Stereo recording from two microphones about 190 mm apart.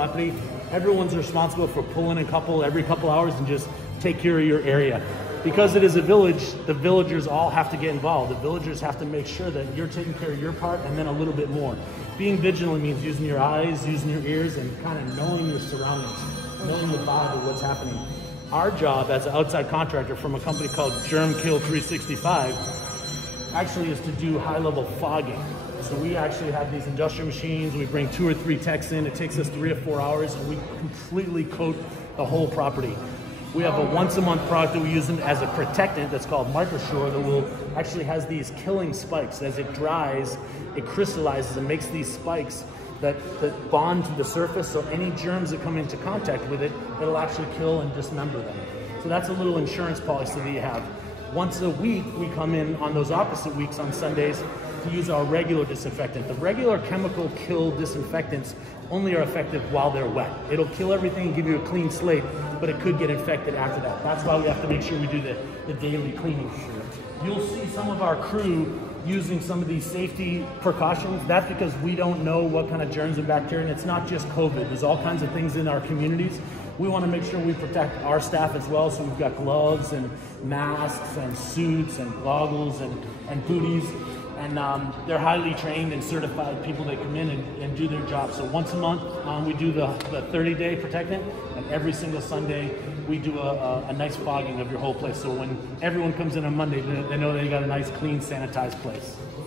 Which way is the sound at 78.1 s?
15° left (ahead or behind).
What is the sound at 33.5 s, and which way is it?
A man's voice, 5° right (ahead or behind).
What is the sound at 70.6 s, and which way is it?
A man's voice, 15° left (ahead or behind).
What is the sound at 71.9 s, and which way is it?
A man's voice, 15° left (ahead or behind).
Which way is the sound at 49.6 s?
Centre (ahead or behind).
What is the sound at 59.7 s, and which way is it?
A man's voice, 10° right (ahead or behind).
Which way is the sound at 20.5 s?
Centre (ahead or behind).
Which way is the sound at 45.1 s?
5° right (ahead or behind).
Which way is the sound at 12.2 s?
Centre (ahead or behind).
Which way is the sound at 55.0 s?
5° right (ahead or behind).